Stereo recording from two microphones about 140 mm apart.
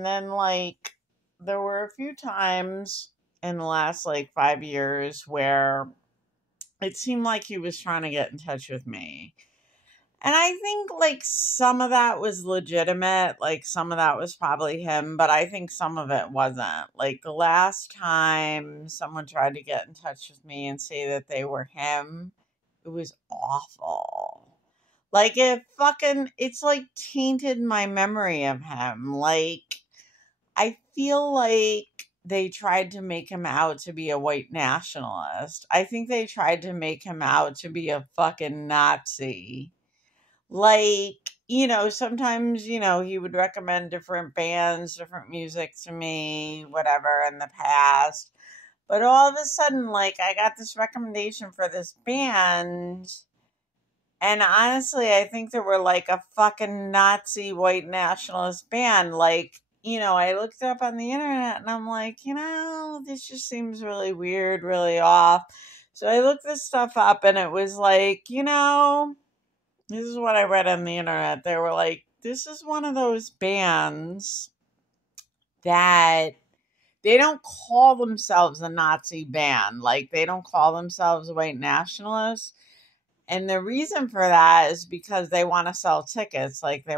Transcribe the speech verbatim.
And then, like, there were a few times in the last, like, five years where it seemed like he was trying to get in touch with me. And I think, like, some of that was legitimate. Like, some of that was probably him. But I think some of it wasn't. Like, the last time someone tried to get in touch with me and say that they were him, it was awful. Like, it fucking, it's, like, tainted my memory of him. Like, I feel like they tried to make him out to be a white nationalist. I think they tried to make him out to be a fucking Nazi. Like, you know, sometimes, you know, he would recommend different bands, different music to me, whatever, in the past. But all of a sudden, like, I got this recommendation for this band. And honestly, I think they were like a fucking Nazi white nationalist band. Like, you know, I looked it up on the internet and I'm like, you know, this just seems really weird, really off. So I looked this stuff up and it was like, you know, this is what I read on the internet. They were like, this is one of those bands that they don't call themselves a Nazi band. Like, they don't call themselves white nationalists. And the reason for that is because they want to sell tickets. Like, they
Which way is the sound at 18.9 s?
15° left (ahead or behind).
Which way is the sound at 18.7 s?
30° left (ahead or behind).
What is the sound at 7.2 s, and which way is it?
Speech, 10° left (ahead or behind).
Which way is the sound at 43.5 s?
15° left (ahead or behind).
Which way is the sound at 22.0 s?
20° left (ahead or behind).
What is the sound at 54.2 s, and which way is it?
Speech, 10° left (ahead or behind).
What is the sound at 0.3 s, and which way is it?
Speech, 15° left (ahead or behind).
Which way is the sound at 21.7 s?
5° left (ahead or behind).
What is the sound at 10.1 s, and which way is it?
Speech, 15° left (ahead or behind).